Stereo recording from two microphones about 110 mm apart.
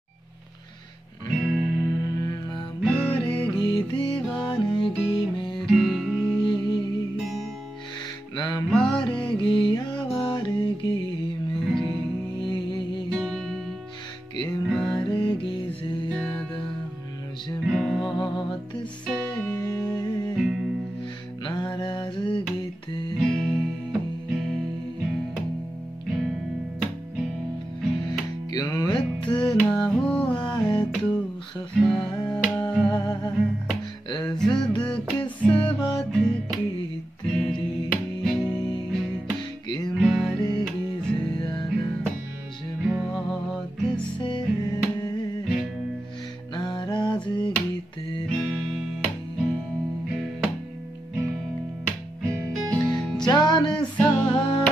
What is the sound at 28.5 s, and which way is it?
Music, 35° left (ahead or behind).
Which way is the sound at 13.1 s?
Centre (ahead or behind).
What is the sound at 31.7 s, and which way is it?
Music, 5° left (ahead or behind).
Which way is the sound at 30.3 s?
45° left (ahead or behind).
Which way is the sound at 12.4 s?
45° left (ahead or behind).